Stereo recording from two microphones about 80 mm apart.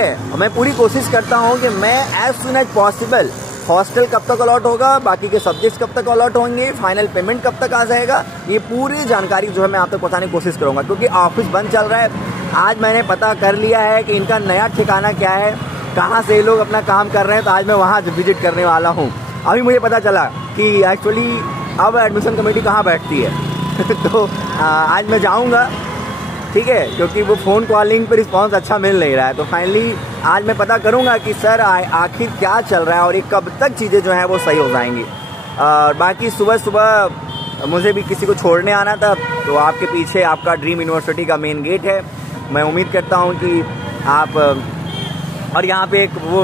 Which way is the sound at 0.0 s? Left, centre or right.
Left.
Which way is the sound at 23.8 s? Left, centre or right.
Left.